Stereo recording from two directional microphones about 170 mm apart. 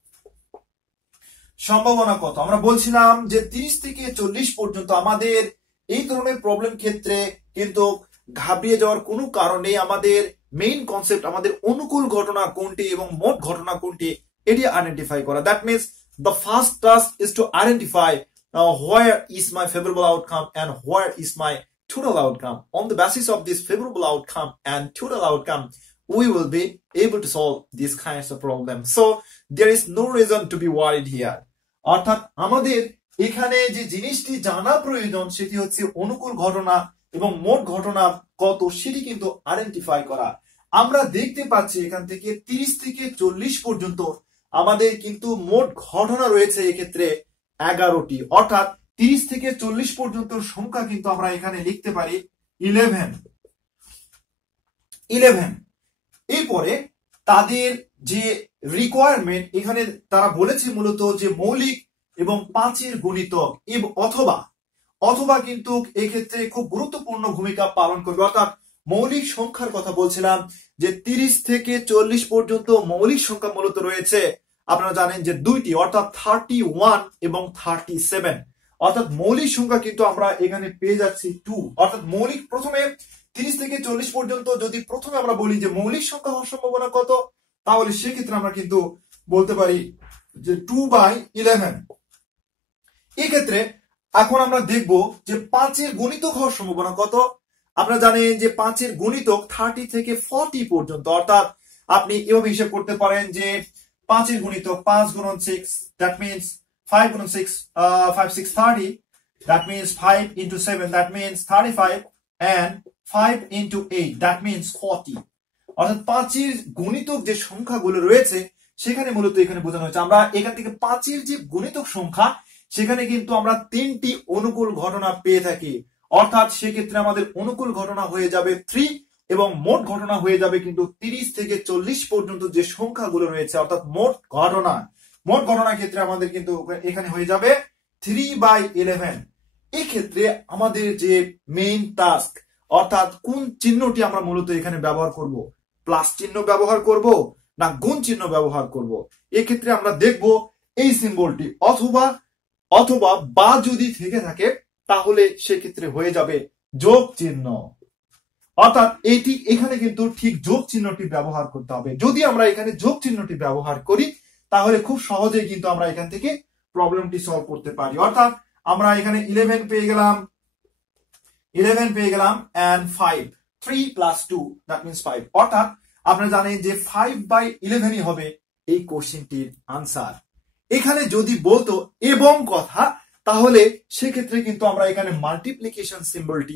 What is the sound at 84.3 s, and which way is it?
Speech, 25° right (ahead or behind).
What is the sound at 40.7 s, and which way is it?
Speech, 20° right (ahead or behind).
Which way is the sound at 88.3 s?
20° right (ahead or behind).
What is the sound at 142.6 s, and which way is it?
Speech, 5° right (ahead or behind).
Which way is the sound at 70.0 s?
20° right (ahead or behind).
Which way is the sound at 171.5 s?
15° right (ahead or behind).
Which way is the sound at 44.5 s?
25° right (ahead or behind).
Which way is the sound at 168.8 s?
15° right (ahead or behind).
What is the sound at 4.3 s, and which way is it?
Speech, 25° right (ahead or behind).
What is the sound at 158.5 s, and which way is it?
Speech, 5° left (ahead or behind).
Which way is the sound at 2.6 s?
15° right (ahead or behind).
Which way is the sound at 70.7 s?
10° right (ahead or behind).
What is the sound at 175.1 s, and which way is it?
Speech, 25° right (ahead or behind).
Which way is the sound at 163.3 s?
5° left (ahead or behind).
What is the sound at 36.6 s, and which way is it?
Speech, 25° right (ahead or behind).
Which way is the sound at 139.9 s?
25° right (ahead or behind).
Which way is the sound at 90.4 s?
20° right (ahead or behind).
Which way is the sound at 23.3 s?
Centre (ahead or behind).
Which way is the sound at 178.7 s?
20° right (ahead or behind).